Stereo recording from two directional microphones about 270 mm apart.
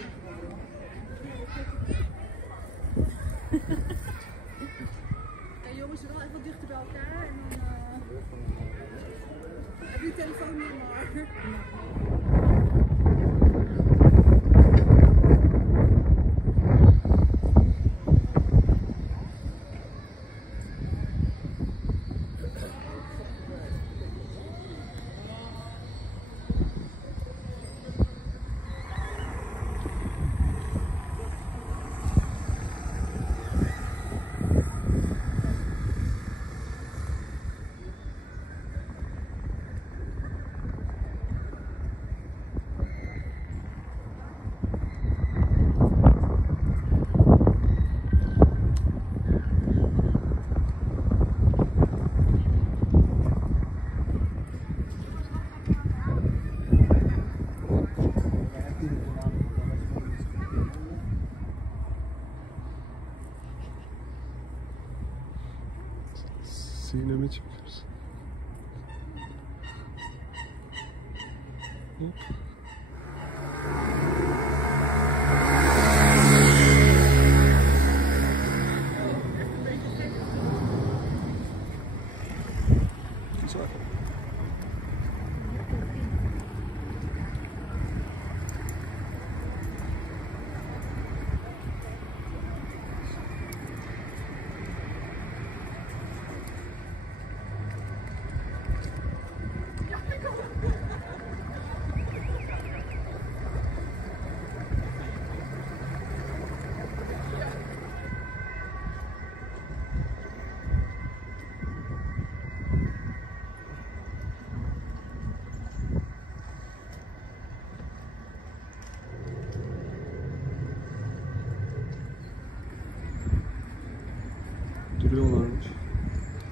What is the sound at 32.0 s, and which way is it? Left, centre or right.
Boat, centre.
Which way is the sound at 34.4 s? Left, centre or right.
Centre.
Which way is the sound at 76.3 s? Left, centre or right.
Centre.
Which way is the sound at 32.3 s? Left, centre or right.
Centre.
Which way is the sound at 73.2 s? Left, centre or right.
Centre.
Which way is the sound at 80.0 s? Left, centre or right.
Centre.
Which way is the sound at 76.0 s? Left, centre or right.
Centre.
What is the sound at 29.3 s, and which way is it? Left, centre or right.
Vehicle, centre.